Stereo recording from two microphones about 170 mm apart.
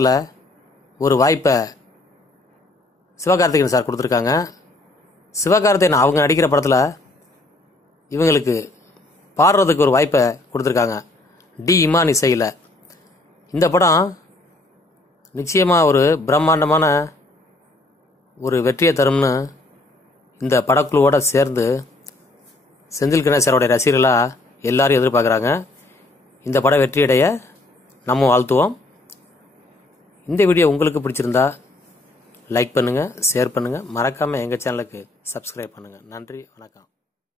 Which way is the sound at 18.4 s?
15° left (ahead or behind).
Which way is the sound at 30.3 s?
15° left (ahead or behind).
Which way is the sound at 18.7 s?
15° left (ahead or behind).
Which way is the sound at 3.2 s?
20° left (ahead or behind).